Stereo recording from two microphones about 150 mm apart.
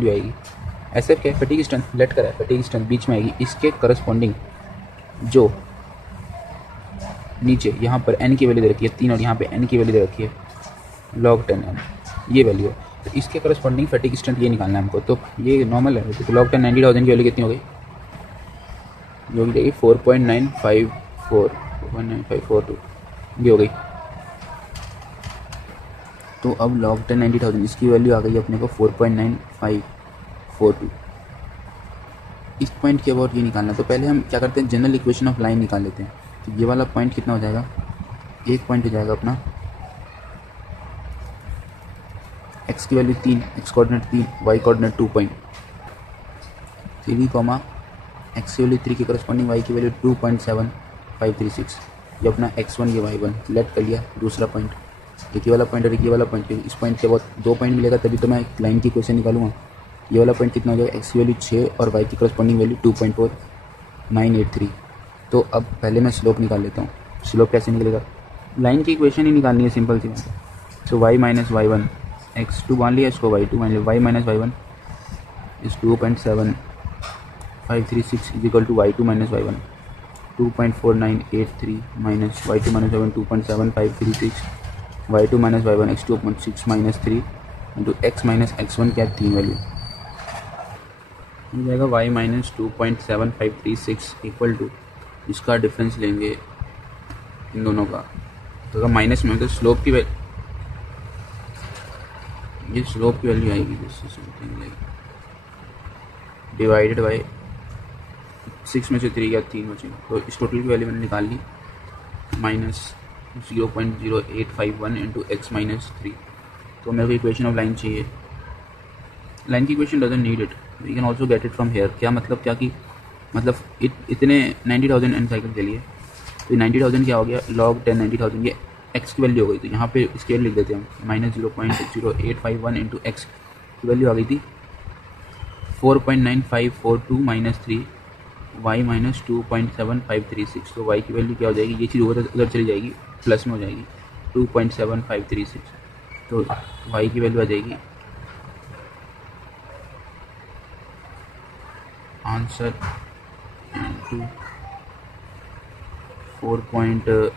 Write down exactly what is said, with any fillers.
आएगी। S F क्या है, फटीग स्ट्रेंथ, लेट कर है, फटीग स्ट्रेंथ बीच में आएगी। इसके करस्पॉन्डिंग जो नीचे यहाँ पर एन की वैल्यू दे रखी है तीन और यहाँ पे एन की वैल्यू दे रखी है लॉग टेन एन, ये वैल्यू है। तो इसके करस्पॉन्डिंग फटीग स्ट्रेंथ ये निकालना है हमको। तो ये नॉर्मल है, तो लॉग टेन नाइन्टी थाउजेंड की वैल्यू कितनी हो गई, जो कि देगी four point nine five four one nine five four to ये हो गई। तो अब लॉग टेन नाइन्टी थाउजेंड इसकी वैल्यू आ गई अपने को four point nine five four to. इस पॉइंट के अबाउट ये निकालना। तो पहले हम क्या करते हैं, जनरल इक्वेशन ऑफ लाइन निकाल लेते हैं। तो ये वाला पॉइंट कितना हो जाएगा, एक पॉइंट हो जाएगा अपना एक्स की वैल्यू तीन, एक्स कोऑर्डिनेट तीन, Y coordinate two point three comma x की वैल्यू थ्री के करस्पॉन्डिंग वाई की value two point seven five three six. ये अपना एक्स वन ये वाई वन लेट कर लिया। दूसरा पॉइंट एक ये वाला पॉइंट और एक ये वाला पॉइंट, इस पॉइंट के बाद दो पॉइंट मिलेगा तभी तो मैं लाइन की इक्वेशन निकालूंगा। ये वाला पॉइंट कितना हो जाएगा, एक्स की वैल्यू छः और वाई की corresponding value two point four nine eight three. तो अब पहले मैं स्लोप निकाल लेता हूँ। स्लोप कैसे निकलेगा, लाइन की इक्वेशन ही निकालनी है, सिंपल सी बात। सो Y minus Y one x to मान लिया, इसको वाई टू मान लिया, वाई माइनस वाई वन इस two point seven five three six is equal to Y to minus Y one two point four nine eight three minus Y to minus Y one two point seven five three six Y to minus Y one x two point six minus three into x minus x one क्या तीन value हो जाएगा Y minus two point seven five three six equal to इसका difference लेंगे इन दोनों का। तो अगर माइनस में तो स्लोप की वैल्यू ये स्लोप की वैल्यू आएगी something like divided by six में से थ्री या तीन बचेगा। तो इस टोटल की वैल्यू मैंने निकाल ली minus zero point zero eight five one into x minus three. तो मेरे को इक्वेशन ऑफ लाइन चाहिए। लाइन की equation doesn't need it, we can also get it from here. क्या मतलब, क्या कि मतलब इत, इतने नाइन्टी थाउजेंड एन साइकिल के लिए तो नाइन्टी थाउजेंड क्या हो गया, लॉग टेन नाइन्टी थाउजेंड ये एक्स की वैल्यू हो गई। तो यहाँ पे स्केल लिख देते हैं हम minus zero point zero eight five one into x की वैल्यू आ गई थी four point nine five four to minus three Y minus two point seven five three six. तो वाई की वैल्यू क्या हो जाएगी, ये चीज़ उधर उधर चली जाएगी, प्लस में हो जाएगी two point seven five three six. तो वाई की वैल्यू आ जाएगी आंसर टू फोर पॉइंट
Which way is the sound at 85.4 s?
20° left (ahead or behind).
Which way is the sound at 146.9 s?
5° left (ahead or behind).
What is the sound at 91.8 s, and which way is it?
Speech, 10° left (ahead or behind).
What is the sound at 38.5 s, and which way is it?
Speech, 25° left (ahead or behind).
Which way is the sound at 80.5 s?
15° left (ahead or behind).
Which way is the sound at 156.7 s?
Centre (ahead or behind).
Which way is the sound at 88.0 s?
15° left (ahead or behind).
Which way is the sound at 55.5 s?
25° left (ahead or behind).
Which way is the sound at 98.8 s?
5° left (ahead or behind).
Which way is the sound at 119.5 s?
Centre (ahead or behind).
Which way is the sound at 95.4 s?
10° left (ahead or behind).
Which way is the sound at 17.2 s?
15° left (ahead or behind).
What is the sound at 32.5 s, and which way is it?
Speech, 25° left (ahead or behind).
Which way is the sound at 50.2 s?
25° left (ahead or behind).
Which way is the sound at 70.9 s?
15° left (ahead or behind).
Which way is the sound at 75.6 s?
20° left (ahead or behind).